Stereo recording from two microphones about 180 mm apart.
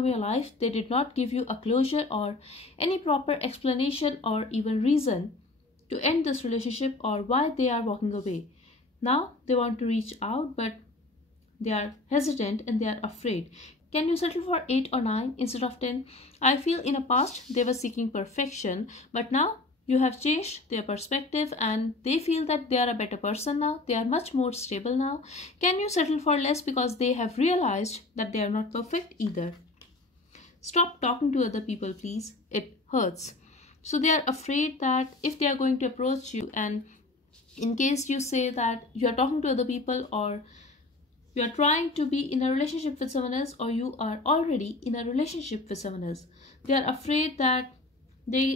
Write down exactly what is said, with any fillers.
realize they did not give you a closure or any proper explanation or even reason to end this relationship or why they are walking away. Now they want to reach out, but they are hesitant and they are afraid. Can you settle for eight or nine instead of ten? I feel in the past they were seeking perfection, but now you have changed their perspective and they feel that they are a better person now. They are much more stable now. Can you settle for less because they have realized that they are not perfect either? Stop talking to other people, please. It hurts. So they are afraid that if they are going to approach you, and in case you say that you are talking to other people or you are trying to be in a relationship with someone else or you are already in a relationship with someone else, they are afraid that they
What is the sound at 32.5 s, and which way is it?
A woman's voice, 45° left (ahead or behind).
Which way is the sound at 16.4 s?
35° left (ahead or behind).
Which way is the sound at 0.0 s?
35° left (ahead or behind).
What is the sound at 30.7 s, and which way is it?
Speech, 40° left (ahead or behind).